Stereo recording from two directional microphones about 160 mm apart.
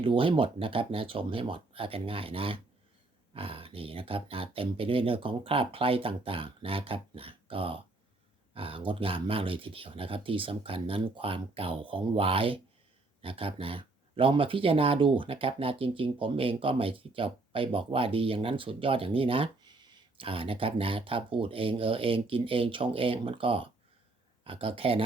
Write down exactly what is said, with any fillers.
ดูให้หมดนะครับนะชมให้หมดว่ากันง่ายนะอ่านี่นะครับนะเต็มไปด้วยเรื่องของคราบไคล้ต่างๆนะครับนะก็อ่างดงามมากเลยทีเดียวนะครับที่สำคัญนั้นความเก่าของหวายนะครับนะลองมาพิจารณาดูนะครับนะจริงๆผมเองก็ไม่จะไปบอกว่าดีอย่างนั้นสุดยอดอย่างนี้นะอ่านะครับนะถ้าพูดเองเออเองกินเองชงเองมันก็ก็แค่นั้น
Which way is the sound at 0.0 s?
35° right (ahead or behind).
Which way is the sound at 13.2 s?
35° right (ahead or behind).